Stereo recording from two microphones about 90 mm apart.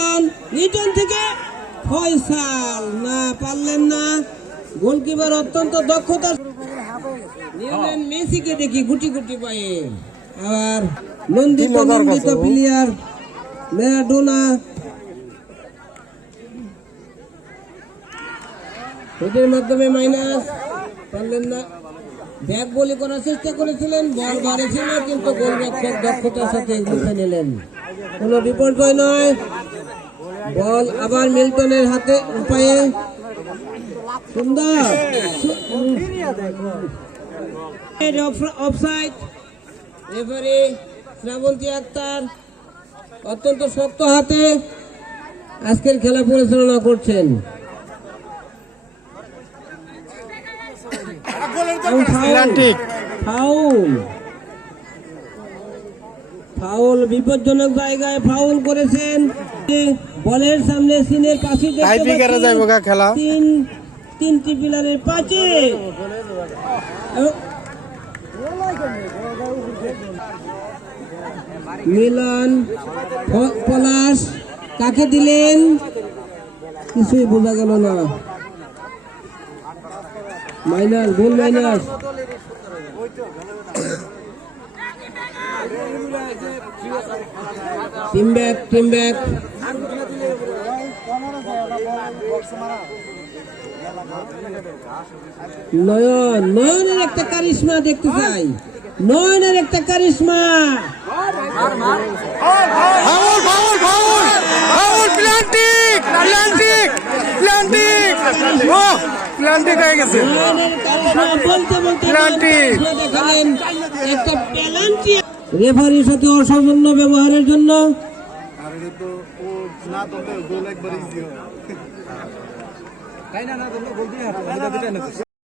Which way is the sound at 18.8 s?
20° left (ahead or behind).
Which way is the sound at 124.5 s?
30° right (ahead or behind).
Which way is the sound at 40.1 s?
10° left (ahead or behind).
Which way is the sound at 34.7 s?
10° left (ahead or behind).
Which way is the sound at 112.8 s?
45° right (ahead or behind).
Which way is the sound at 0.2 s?
45° left (ahead or behind).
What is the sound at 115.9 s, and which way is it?
A man's voice, 50° left (ahead or behind).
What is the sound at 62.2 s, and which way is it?
A man's voice, 65° left (ahead or behind).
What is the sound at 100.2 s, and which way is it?
A man's voice, 25° left (ahead or behind).